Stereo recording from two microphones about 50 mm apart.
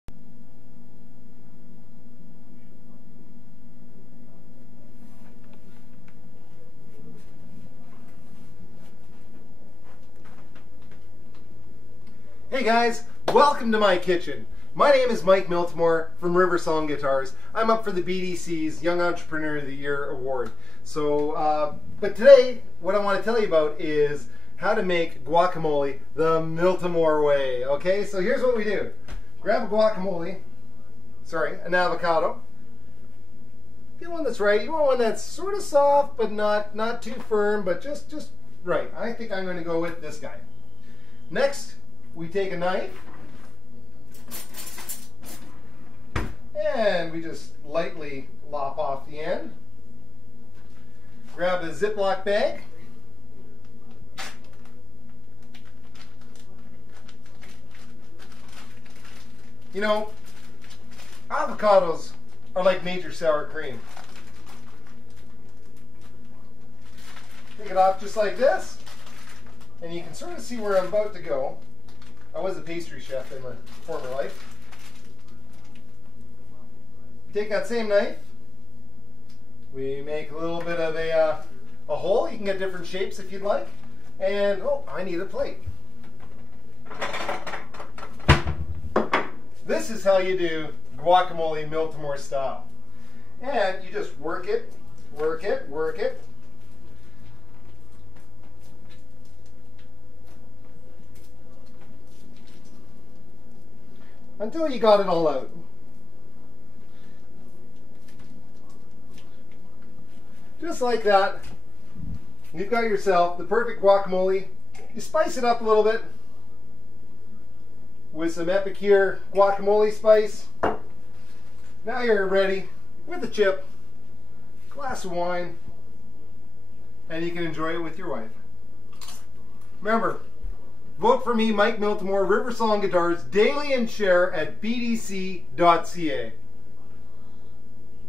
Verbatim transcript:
Hey guys, welcome to my kitchen. My name is Mike Miltimore from River Song Guitars. I'm up for the B D C's Young Entrepreneur of the Year award. So, uh, but today, what I want to tell you about is how to make guacamole the Miltimore way. Okay, so here's what we do. Grab a guacamole, sorry, an avocado. Get one that's right. You want one that's sort of soft, but not, not too firm, but just, just right. I think I'm going to go with this guy. Next, we take a knife and we just lightly lop off the end. Grab a Ziploc bag. You know, avocados are like major sour cream. Take it off just like this, and you can sort of see where I'm about to go. I was a pastry chef in my former life. Take that same knife, we make a little bit of a, uh, a hole. You can get different shapes if you'd like. And, oh, I need a plate. This is how you do guacamole Miltimore style. And you just work it, work it, work it. Until you got it all out. Just like that, you've got yourself the perfect guacamole. You spice it up a little bit with some Epicure guacamole spice. Now you're ready with a chip, glass of wine, and you can enjoy it with your wife. Remember, vote for me, Mike Miltimore, River Song Guitars, daily and share at b d c dot c a.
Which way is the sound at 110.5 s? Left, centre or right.
Left.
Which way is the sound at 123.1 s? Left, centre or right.
Left.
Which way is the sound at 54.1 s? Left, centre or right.
Centre.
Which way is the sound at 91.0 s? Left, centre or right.
Centre.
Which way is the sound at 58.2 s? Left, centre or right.
Centre.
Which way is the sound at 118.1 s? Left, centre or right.
Centre.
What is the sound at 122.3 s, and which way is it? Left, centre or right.
Speech, centre.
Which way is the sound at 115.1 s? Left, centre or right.
Centre.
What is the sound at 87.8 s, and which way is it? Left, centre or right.
Cupboard open or close, left.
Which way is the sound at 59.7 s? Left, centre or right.
Centre.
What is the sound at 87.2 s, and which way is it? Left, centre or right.
Mechanisms, centre.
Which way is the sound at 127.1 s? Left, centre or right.
Centre.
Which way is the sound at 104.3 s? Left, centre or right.
Centre.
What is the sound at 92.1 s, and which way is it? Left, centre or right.
A man's voice, centre.